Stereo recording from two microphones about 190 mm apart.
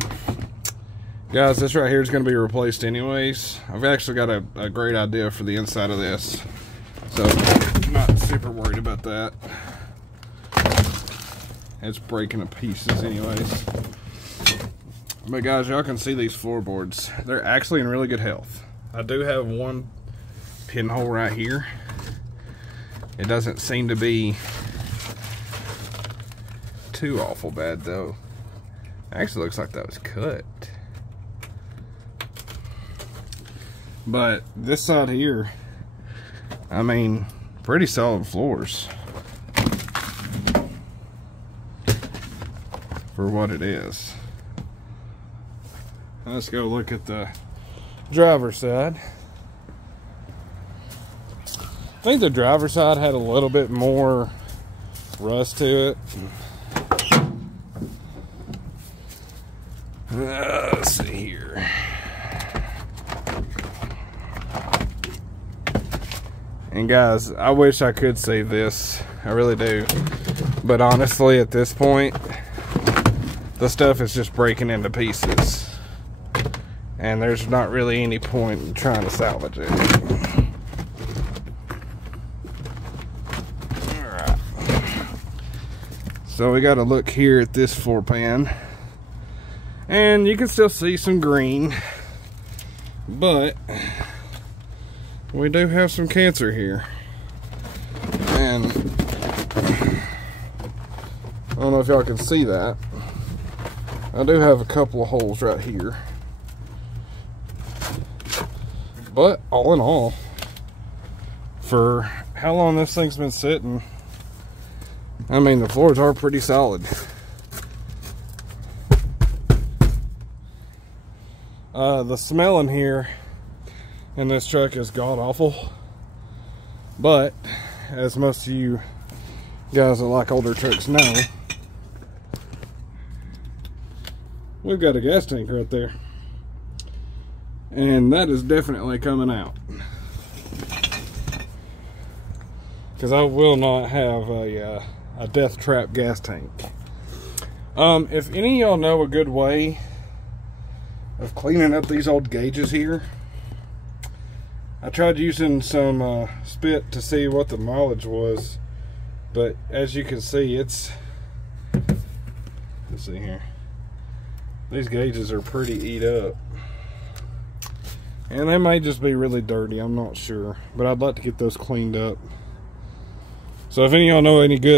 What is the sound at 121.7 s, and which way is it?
Speech, 20° right (ahead or behind).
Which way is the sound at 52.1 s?
25° right (ahead or behind).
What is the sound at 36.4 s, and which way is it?
Speech, 10° right (ahead or behind).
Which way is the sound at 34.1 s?
15° right (ahead or behind).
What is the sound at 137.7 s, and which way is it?
Speech, 40° right (ahead or behind).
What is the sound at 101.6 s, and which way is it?
Speech, 20° right (ahead or behind).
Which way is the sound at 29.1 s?
5° right (ahead or behind).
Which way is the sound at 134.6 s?
35° right (ahead or behind).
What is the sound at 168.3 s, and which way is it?
Speech, 15° right (ahead or behind).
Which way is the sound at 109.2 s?
30° right (ahead or behind).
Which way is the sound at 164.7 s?
10° right (ahead or behind).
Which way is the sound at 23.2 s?
Centre (ahead or behind).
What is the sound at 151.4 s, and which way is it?
Speech, 15° right (ahead or behind).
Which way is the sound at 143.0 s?
25° right (ahead or behind).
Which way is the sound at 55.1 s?
25° right (ahead or behind).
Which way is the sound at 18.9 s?
Centre (ahead or behind).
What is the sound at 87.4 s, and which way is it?
Speech, 40° right (ahead or behind).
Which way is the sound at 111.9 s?
5° right (ahead or behind).